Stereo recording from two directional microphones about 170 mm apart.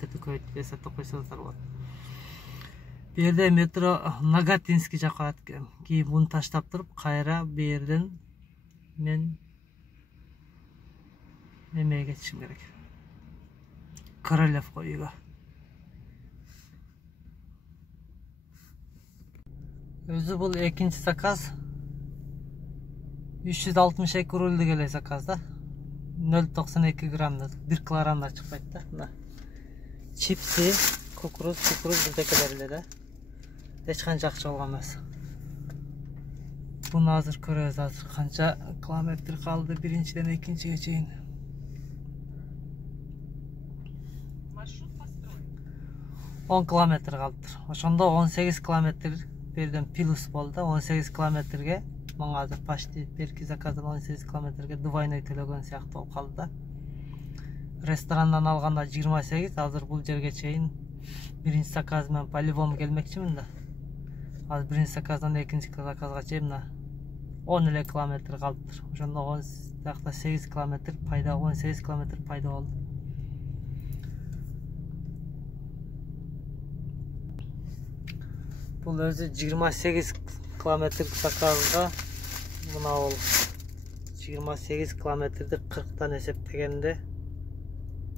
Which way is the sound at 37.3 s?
10° right (ahead or behind).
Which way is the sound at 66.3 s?
5° right (ahead or behind).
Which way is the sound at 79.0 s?
20° right (ahead or behind).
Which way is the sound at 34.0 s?
10° right (ahead or behind).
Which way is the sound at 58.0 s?
5° right (ahead or behind).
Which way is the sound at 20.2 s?
Centre (ahead or behind).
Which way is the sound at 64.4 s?
5° right (ahead or behind).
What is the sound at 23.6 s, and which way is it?
A man's voice, 10° right (ahead or behind).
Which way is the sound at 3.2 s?
10° right (ahead or behind).